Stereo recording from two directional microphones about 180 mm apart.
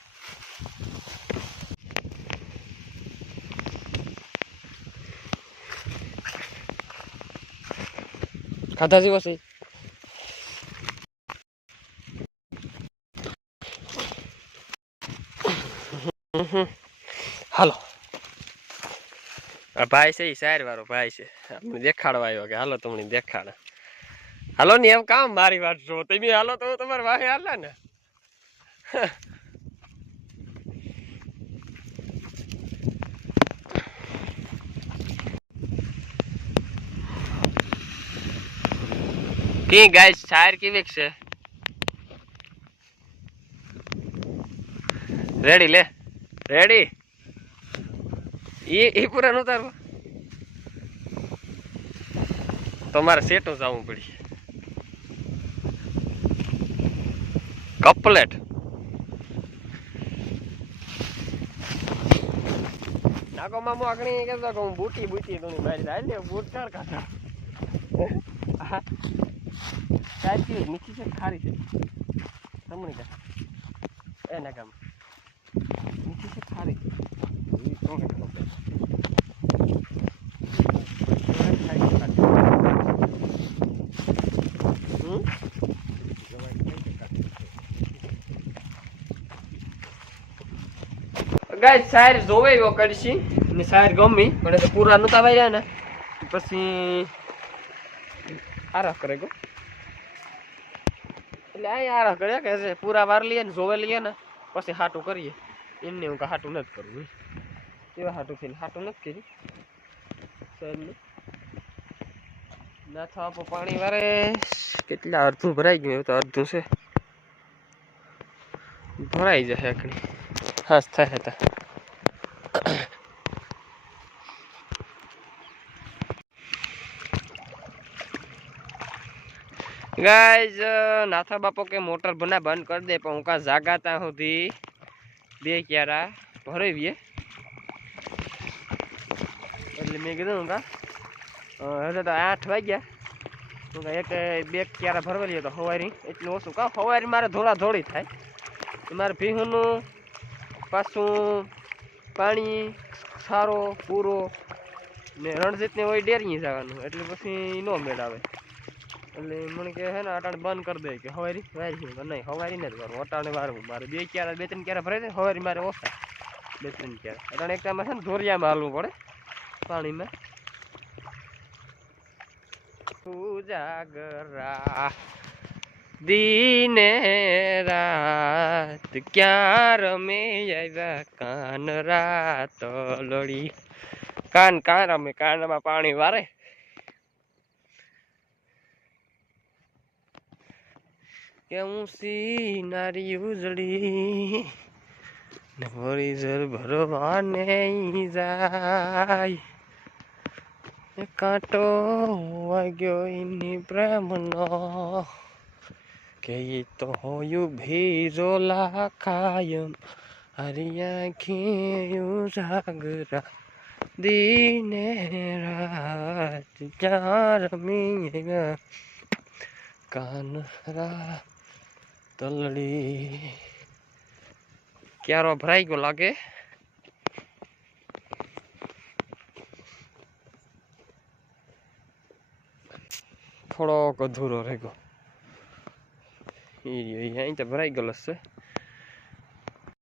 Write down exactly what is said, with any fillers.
ખાધા જેવો છે. હાલો આ ભાઈ છે એ સાર વાળો ભાઈ છે, આપણે દેખાડવા આવ્યો કે હાલો તમને દેખાડે. હાલો ને એમ કામ મારી વાત જો તમે હાલો તો તમારે વાહે હાલા ને. કી ગાઈસ સાર કેવી છે? રેડી લે રેડી એ પૂરા નું તારવા તમારે સેટું જવું પડશે. કપલેટ નાકો મામો આગણી કહેતો કે હું બૂટી બૂટી તું મારી જાય લે બૂટ કર કાઢા. સાચી મીઠી છે ખારી છે તમને કા એના કામ મીઠી છે ખારી એ કોણ ખબર ગાય સાર જોવે એવો કરશી ને સાર ગમી પણ તો પૂરા નતા વાર્યા ને પછી આરા કરે ગો એટલે આ આરા કરે કે પૂરા વાર લઈએ ને જોવે લઈએ ને પછી હાટું કરીએ. એમને હું હાટું નથી કરવું એવા હાટું થઈને હાટું નથી કરી સાહેબને ના થવા પણ પાણી વારે કેટલા અડધું ભરાઈ ગયું એવું તો અડધું છે ભરાઈ જશે આખણી હાસ થાય હતા. गाइस नाथा बापो के मोटर बना बंद कर दे पर उनका जागाता होती दे क्यारा भरे भी એટલે મેં કીધું ઉનકા હવે તો આઠ વાગ્યા ઉનકા એક બે ક્યારા ભરવા લ્યો તો હવારી એટલું ઓછું કા હવારી મારે ધોળા ધોળી થાય મારે ભીહુનું પાછું પાણી સારો પૂરો ને રણજીતને હોય ડેરી જવાનું એટલે પછી નો મેળ આવે. એટલે મને કે હે ને અટાણે બંધ કરી દે કે હવારી વારી નહીં હવારી નથી કરવું અટાણે વારવું મારે બે ક્યારા બે ત્રણ ક્યારા ભરાય ને હવારી મારે ઓછા બે ત્રણ ક્યારા અટાણે એક ટાઈમ છે ને ધોરિયામાં હાલવું પડે પાણીમાં. ઉજાગરા દીને રાત ક્યાં રમે આવ્યા કાન રાત લડી કાન કાન રમે કાનમાં પાણી વારે. કેવું સી નારી ઉજળી ને ભરી જર ભરવાને જાય કાંટો વાગ્યો એની પ્રેમનો કે એ તો હોયું ભીજો લાખાયમ હરિયા ખીયું જાગરા દીને રાત ચાર મી કાન રા તલડી ક્યારો ભરાઈ ગયો લાગે. થોડોક અધૂરો રહી ગયો અહીં તો ભરાઈ ગયેલો છે.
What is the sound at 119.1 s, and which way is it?
Speech, 10° left (ahead or behind).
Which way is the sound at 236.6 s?
20° left (ahead or behind).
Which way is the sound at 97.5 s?
55° right (ahead or behind).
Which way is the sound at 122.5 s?
Centre (ahead or behind).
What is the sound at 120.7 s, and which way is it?
Speech, centre (ahead or behind).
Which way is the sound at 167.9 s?
Centre (ahead or behind).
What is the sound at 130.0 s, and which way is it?
Speech, 5° left (ahead or behind).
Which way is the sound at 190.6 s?
15° left (ahead or behind).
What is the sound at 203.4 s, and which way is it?
Speech, 10° left (ahead or behind).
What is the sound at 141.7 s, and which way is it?
Speech, 5° right (ahead or behind).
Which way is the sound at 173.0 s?
Centre (ahead or behind).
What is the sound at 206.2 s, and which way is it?
Speech, 20° left (ahead or behind).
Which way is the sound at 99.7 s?
60° right (ahead or behind).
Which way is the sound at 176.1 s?
5° left (ahead or behind).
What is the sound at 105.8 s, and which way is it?
Speech, 5° right (ahead or behind).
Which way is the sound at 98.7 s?
10° left (ahead or behind).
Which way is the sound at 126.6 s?
Centre (ahead or behind).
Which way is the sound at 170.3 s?
15° left (ahead or behind).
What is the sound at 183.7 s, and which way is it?
Speech, 5° left (ahead or behind).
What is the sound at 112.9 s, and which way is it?
Speech, centre (ahead or behind).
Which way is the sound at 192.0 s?
15° left (ahead or behind).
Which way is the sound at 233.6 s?
25° left (ahead or behind).